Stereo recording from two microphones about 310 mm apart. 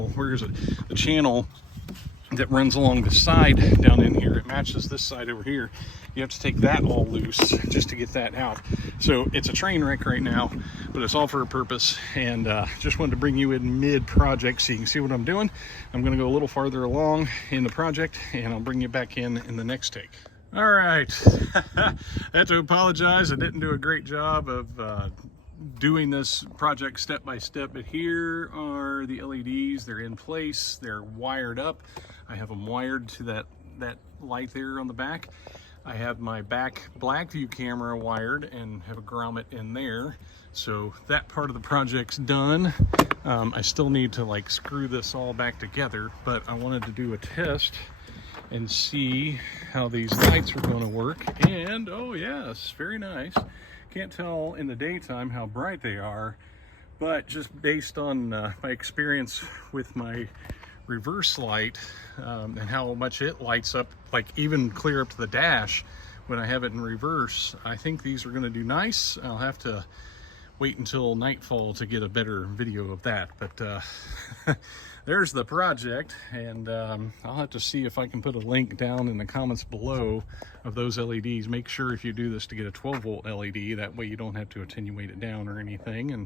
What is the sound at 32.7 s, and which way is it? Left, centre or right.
Speech, centre.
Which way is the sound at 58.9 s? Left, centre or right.
Right.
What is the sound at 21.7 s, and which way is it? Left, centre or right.
Speech, centre.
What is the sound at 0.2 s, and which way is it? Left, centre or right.
Speech, centre.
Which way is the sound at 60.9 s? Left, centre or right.
Centre.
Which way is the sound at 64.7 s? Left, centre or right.
Centre.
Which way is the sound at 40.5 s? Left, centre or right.
Centre.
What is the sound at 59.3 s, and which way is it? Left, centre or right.
Speech, centre.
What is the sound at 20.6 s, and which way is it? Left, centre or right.
Speech, centre.